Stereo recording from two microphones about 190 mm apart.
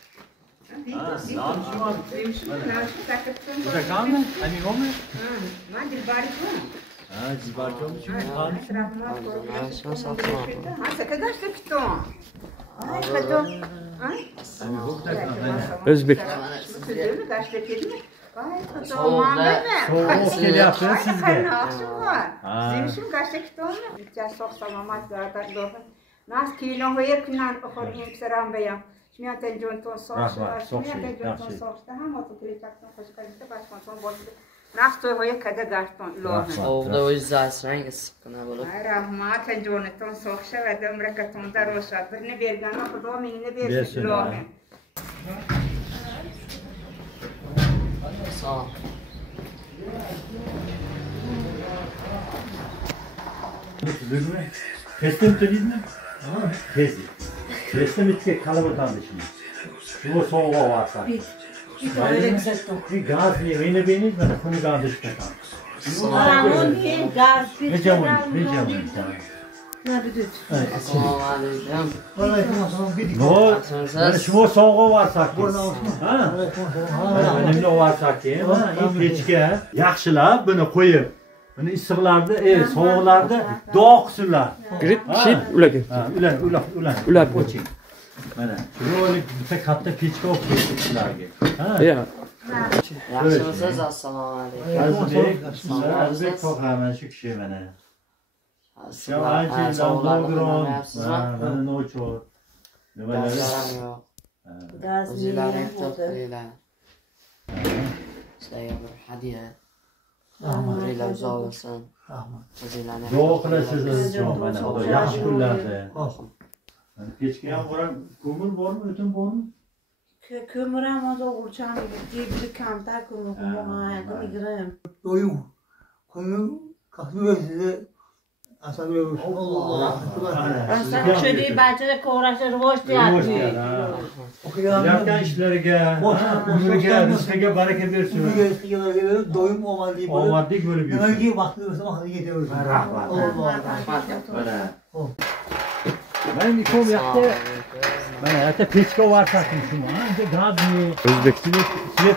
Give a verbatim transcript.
Udah kangen, kami ngomong. Mana di barco? Ah, di barco macam mana? Ah, sekarang dah piton. Ah, piton. Ah? Özbek. Soğuk geliyor sizge. Zimşim kaçta piton mu? Bütçe soğuk samamat zaten doğru. Nas kilo hoya kunan okurayım seram beyan. Şimdi tenjon ton soğuk. Şimdi tenjon ton soğuk. Daha mı oturuyacaksın? Hoş geldin. Başkan bozdu. Nas to hoya kada garton lohan. Oldu o yüzden rengi sıkkına bulup. Rahmat tenjon ton soğuk şevede umreka ton daroşa. Birine bergana kudo minne bersin lohan. Sağ ol. Kestim teliğini. Kestim. Kestim içki kalıbıdan şimdi. Bu soğuğa varsa. Öyle güzel çok. Bir gaz diye beni beni mi? Bunu gaz işte kan. Sağ ol. Gaz bir. Ne camın? Ne camın? Ne bilir? Assalamu alaikum. Aleyküm selam. Şu soğuğa varsa. Ha? Önemli varsa ki. Keçke yaxshilab buni qo'yib. Buni issiqlarda, e, sovuqlarda duo qilsinlar. Kirib, pishib ularga. Ha, ular, ular, ular. Ular qo'ching. Mana, shuni bitta katta pechka olib qo'ydik sizlarga. Ha? Yo'q. Yaxshimisiz? Assalomu alaykum. O'zbek tog'a mana shu kishi mana. Assalomu alaykum. Mana nochor. Nimalari? O'zlaring to'qiylar. Sizlarga bir hadiya. Umrlar uzoq bo'lsin. Rahmat. Duo qilasiz mana xudo yaxshi kunlarda. Kechga ham qo'ram, ko'mir bormi, o'tin bormi? Ko'mir ham hozir o'lchami, bir kamtar ko'mir qo'ygan, ko'mirim. Doyum. Ko'mir qahvasiz asabi Allah. Sen şöyle bahçede koğraşlar boş deyapti. Yapgan ishlariga, umriga, rizqiga baraka bersin. Doim omadlik bo'lib, omadlik bo'lib yursin. Nimaga vaqti bo'lsa vaqtiga yetaversin. Rahmat. Mana. Men ikkom yoqda mana ata pechka varsak shuni. Endi gaz o'zbekchilik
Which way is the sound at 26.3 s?
5° left (ahead or behind).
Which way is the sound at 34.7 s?
10° left (ahead or behind).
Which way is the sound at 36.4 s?
60° right (ahead or behind).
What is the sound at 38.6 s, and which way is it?
Speech, 45° left (ahead or behind).